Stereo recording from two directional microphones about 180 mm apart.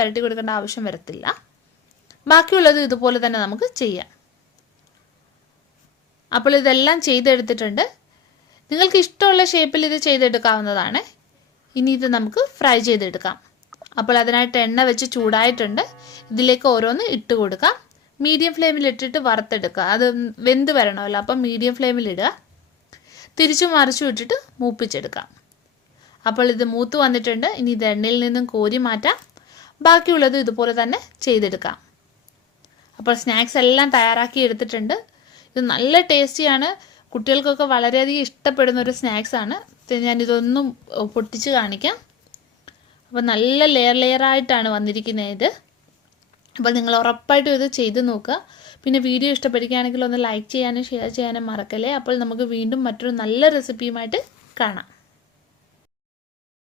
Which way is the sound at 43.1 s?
30° left (ahead or behind).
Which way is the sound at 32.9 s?
25° left (ahead or behind).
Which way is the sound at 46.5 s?
25° left (ahead or behind).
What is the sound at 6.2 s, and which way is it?
Speech, 20° left (ahead or behind).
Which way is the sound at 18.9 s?
20° left (ahead or behind).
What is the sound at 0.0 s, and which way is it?
A woman's voice, 20° left (ahead or behind).